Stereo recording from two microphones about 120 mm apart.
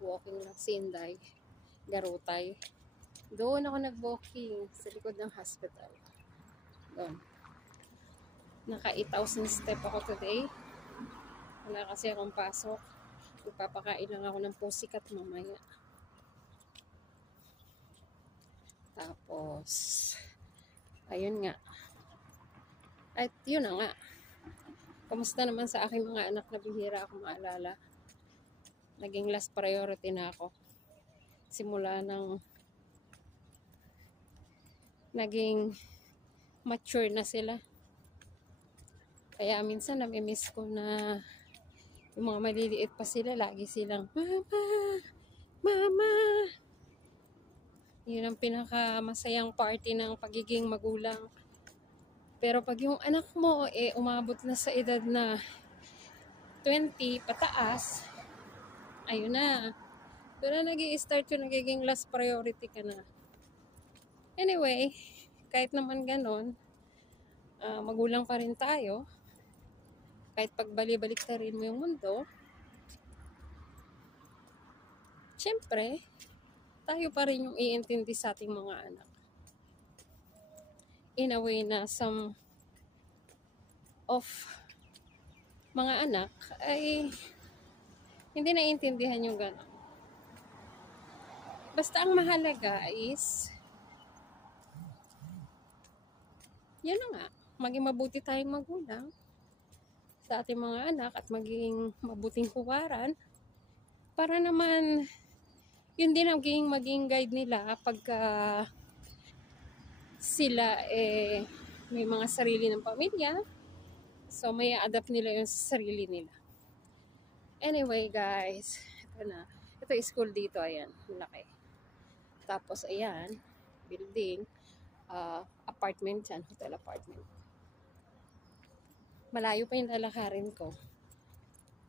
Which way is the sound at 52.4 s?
55° left (ahead or behind).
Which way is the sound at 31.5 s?
55° left (ahead or behind).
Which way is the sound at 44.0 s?
40° left (ahead or behind).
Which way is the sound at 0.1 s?
35° left (ahead or behind).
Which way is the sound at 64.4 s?
70° left (ahead or behind).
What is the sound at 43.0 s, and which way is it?
A woman's voice, 35° left (ahead or behind).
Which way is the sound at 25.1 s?
50° left (ahead or behind).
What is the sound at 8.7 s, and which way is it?
Speech, 50° left (ahead or behind).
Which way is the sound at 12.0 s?
60° left (ahead or behind).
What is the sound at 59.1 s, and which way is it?
Speech, 60° left (ahead or behind).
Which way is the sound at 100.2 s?
45° left (ahead or behind).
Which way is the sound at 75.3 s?
55° left (ahead or behind).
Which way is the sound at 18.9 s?
40° left (ahead or behind).